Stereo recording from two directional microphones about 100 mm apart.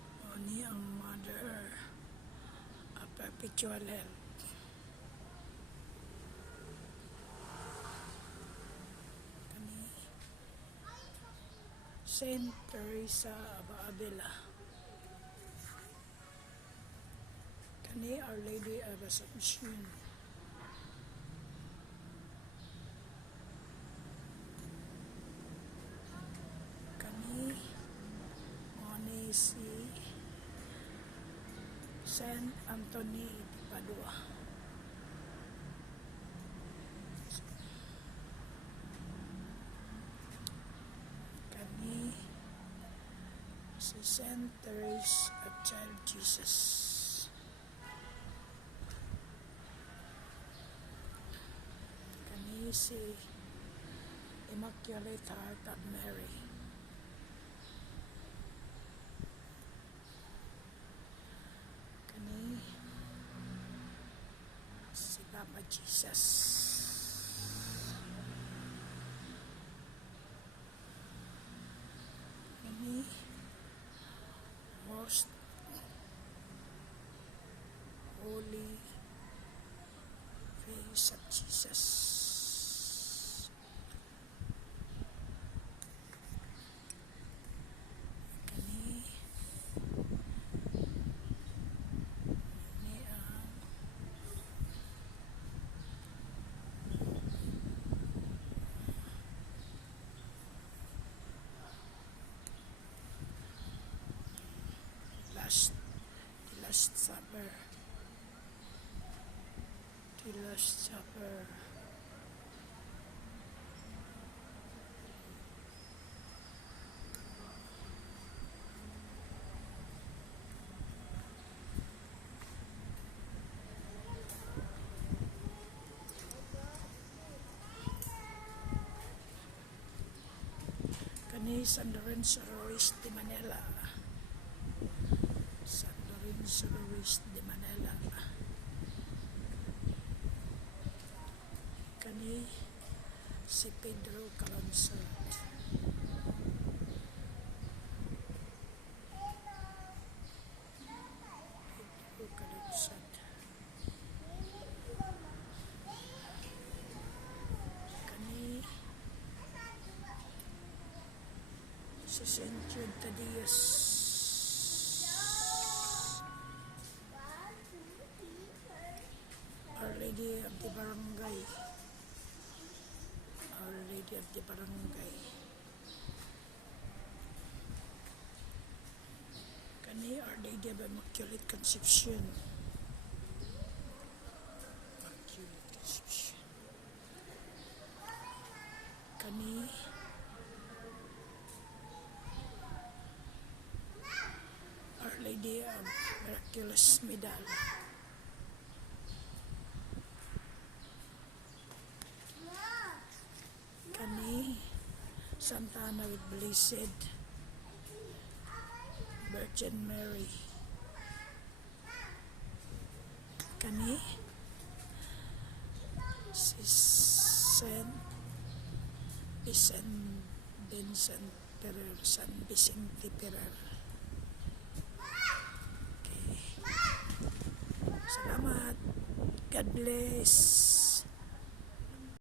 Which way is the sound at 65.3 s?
20° right (ahead or behind).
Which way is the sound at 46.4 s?
15° right (ahead or behind).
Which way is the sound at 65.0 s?
25° right (ahead or behind).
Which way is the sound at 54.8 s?
30° right (ahead or behind).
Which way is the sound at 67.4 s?
25° right (ahead or behind).